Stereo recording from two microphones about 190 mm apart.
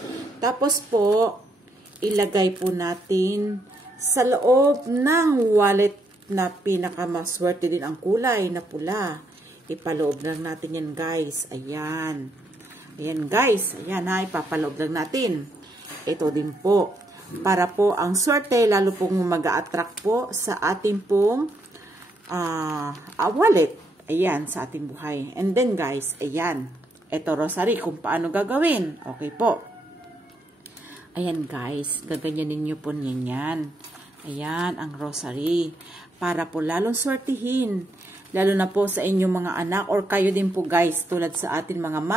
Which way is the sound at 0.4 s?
20° right (ahead or behind).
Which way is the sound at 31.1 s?
10° right (ahead or behind).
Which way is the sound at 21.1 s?
15° right (ahead or behind).